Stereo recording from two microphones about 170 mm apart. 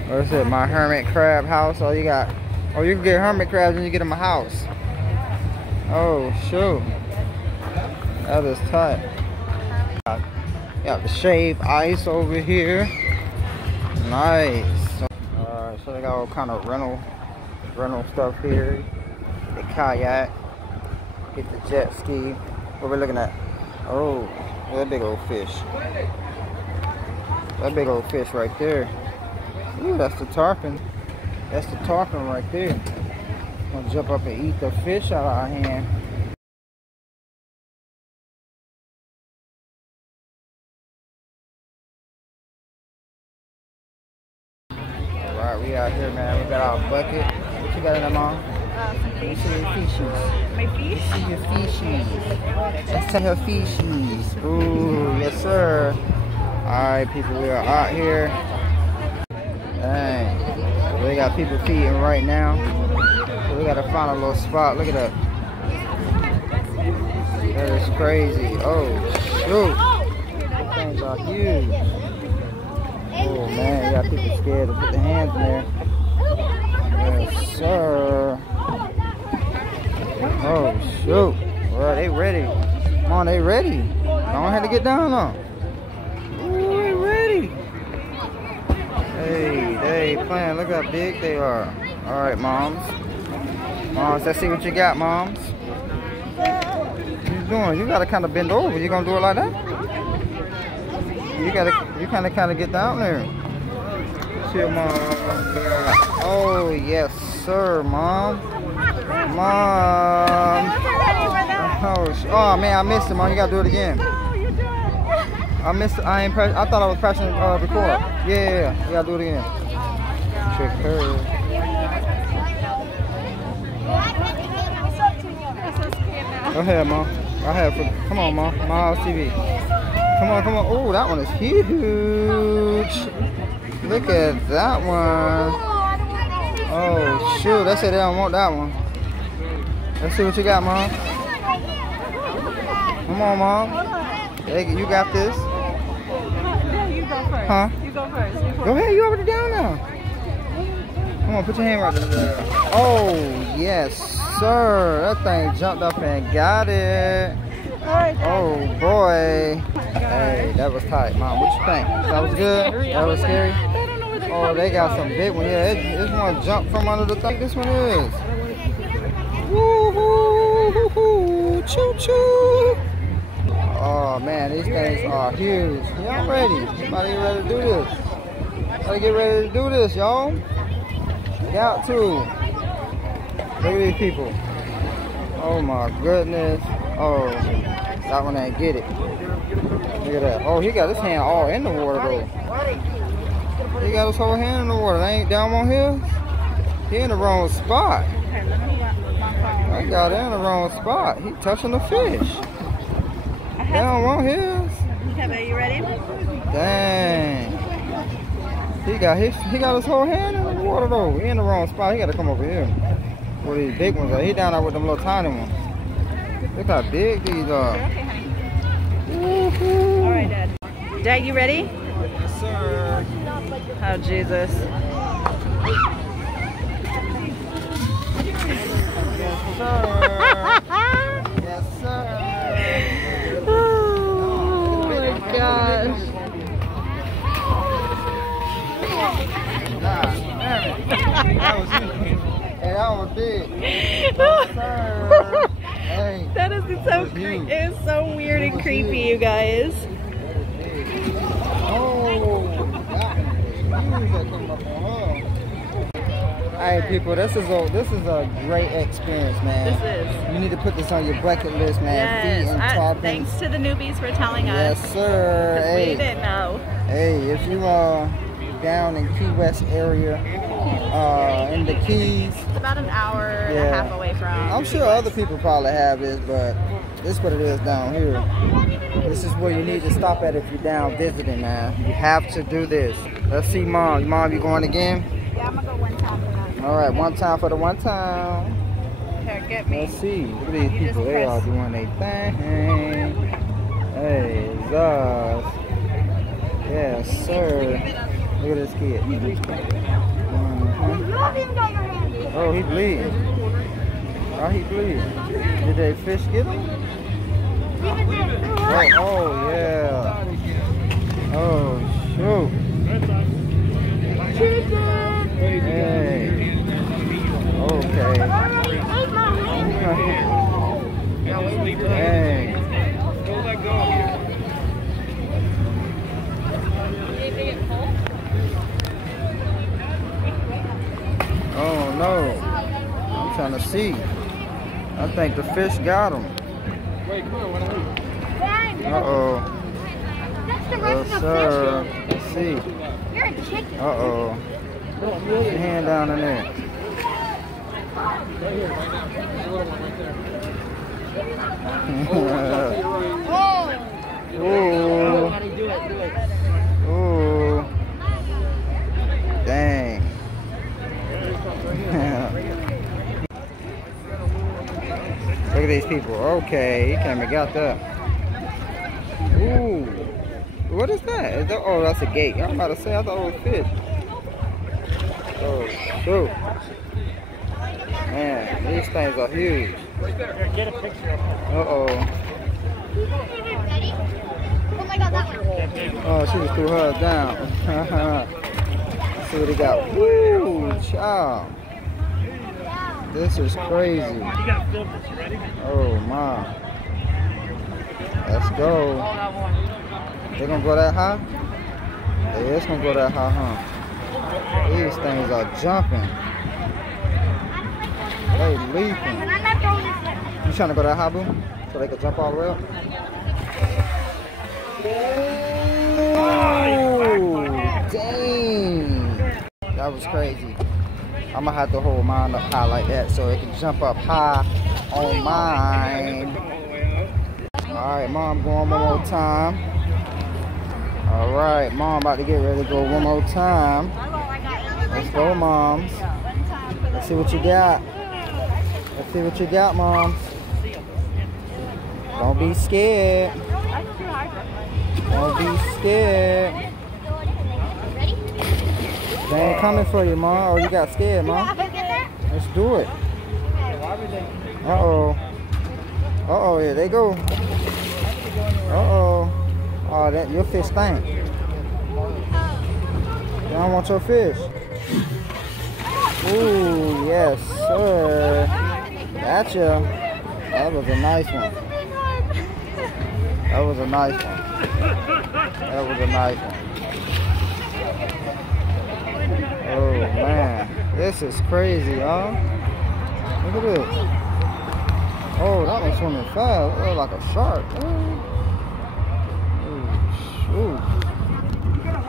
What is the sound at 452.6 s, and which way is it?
Speech, 35° right (ahead or behind).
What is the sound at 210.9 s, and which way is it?
Speech, 10° right (ahead or behind).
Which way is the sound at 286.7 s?
25° right (ahead or behind).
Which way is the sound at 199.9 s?
10° right (ahead or behind).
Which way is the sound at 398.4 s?
20° left (ahead or behind).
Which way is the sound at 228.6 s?
25° right (ahead or behind).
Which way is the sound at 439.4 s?
40° right (ahead or behind).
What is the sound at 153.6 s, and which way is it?
Speech, 15° right (ahead or behind).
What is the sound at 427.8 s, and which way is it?
Speech, 15° right (ahead or behind).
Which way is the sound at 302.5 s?
15° right (ahead or behind).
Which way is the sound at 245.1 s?
5° right (ahead or behind).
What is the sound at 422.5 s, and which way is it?
Speech, 10° right (ahead or behind).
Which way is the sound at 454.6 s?
35° right (ahead or behind).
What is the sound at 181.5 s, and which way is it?
Speech, 15° right (ahead or behind).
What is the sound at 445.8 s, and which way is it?
Music, 35° right (ahead or behind).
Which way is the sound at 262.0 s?
5° left (ahead or behind).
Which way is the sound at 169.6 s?
Centre (ahead or behind).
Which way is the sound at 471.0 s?
40° right (ahead or behind).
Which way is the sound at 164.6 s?
5° right (ahead or behind).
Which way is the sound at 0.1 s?
10° right (ahead or behind).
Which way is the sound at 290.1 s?
10° right (ahead or behind).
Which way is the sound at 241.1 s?
15° right (ahead or behind).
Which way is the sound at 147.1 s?
10° right (ahead or behind).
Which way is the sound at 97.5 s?
10° right (ahead or behind).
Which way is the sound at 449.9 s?
35° right (ahead or behind).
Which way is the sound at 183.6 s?
10° right (ahead or behind).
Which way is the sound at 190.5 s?
10° right (ahead or behind).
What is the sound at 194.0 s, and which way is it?
Speech, 5° right (ahead or behind).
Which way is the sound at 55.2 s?
Centre (ahead or behind).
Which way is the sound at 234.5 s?
20° right (ahead or behind).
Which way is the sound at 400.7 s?
20° left (ahead or behind).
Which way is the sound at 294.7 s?
10° right (ahead or behind).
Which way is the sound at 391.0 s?
20° left (ahead or behind).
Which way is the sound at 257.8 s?
15° right (ahead or behind).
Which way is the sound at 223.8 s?
5° right (ahead or behind).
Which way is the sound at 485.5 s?
20° right (ahead or behind).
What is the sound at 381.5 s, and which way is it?
Speech, 10° left (ahead or behind).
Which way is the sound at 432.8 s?
30° right (ahead or behind).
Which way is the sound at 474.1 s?
65° left (ahead or behind).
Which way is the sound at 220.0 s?
50° right (ahead or behind).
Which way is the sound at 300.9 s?
15° right (ahead or behind).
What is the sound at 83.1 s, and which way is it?
Speech, 20° right (ahead or behind).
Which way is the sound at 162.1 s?
25° right (ahead or behind).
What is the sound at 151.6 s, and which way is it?
Speech, 10° right (ahead or behind).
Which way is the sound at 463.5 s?
30° right (ahead or behind).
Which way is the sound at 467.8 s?
35° right (ahead or behind).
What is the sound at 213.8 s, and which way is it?
Speech, 10° right (ahead or behind).